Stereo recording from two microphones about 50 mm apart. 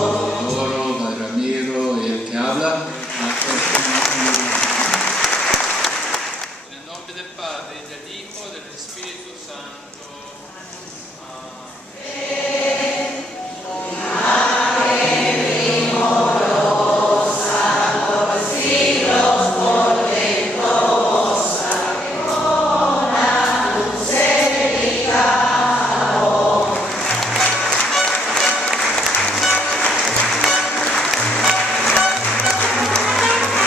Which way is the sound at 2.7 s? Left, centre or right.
Centre.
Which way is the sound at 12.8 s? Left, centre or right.
Centre.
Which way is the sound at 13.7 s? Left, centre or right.
Left.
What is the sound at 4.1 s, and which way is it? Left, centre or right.
Applause, centre.